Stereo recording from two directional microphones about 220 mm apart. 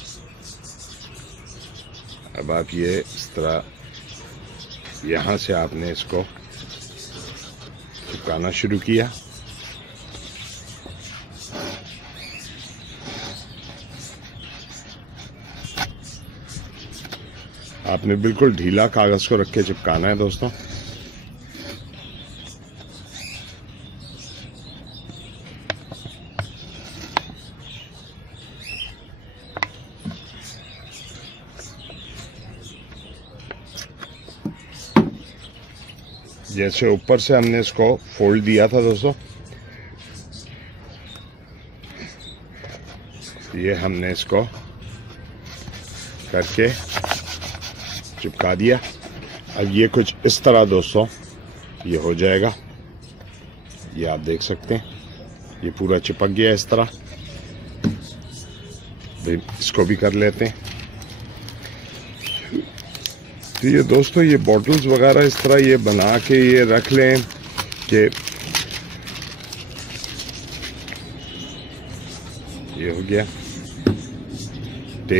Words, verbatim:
अब आप ये इस तरह यहाँ से आपने इसको चिपकाना शुरू किया। आपने बिल्कुल ढीला कागज को रख के चिपकाना है दोस्तों। जैसे ऊपर से हमने इसको फोल्ड दिया था दोस्तों, ये हमने इसको करके चिपका दिया। अब ये कुछ इस तरह दोस्तों ये हो जाएगा। ये आप देख सकते हैं ये पूरा चिपक गया इस तरह। इसको भी कर लेते हैं। तो ये दोस्तों ये बॉटल्स वगैरह इस तरह ये बना के ये रख लें कि ये हो गया।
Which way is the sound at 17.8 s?
40° right (ahead or behind).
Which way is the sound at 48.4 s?
40° right (ahead or behind).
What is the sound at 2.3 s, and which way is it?
Speech, 45° right (ahead or behind).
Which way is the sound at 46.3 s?
45° right (ahead or behind).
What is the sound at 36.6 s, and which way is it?
Speech, 45° right (ahead or behind).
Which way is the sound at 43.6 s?
45° right (ahead or behind).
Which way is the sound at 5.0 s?
45° right (ahead or behind).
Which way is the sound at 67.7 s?
50° right (ahead or behind).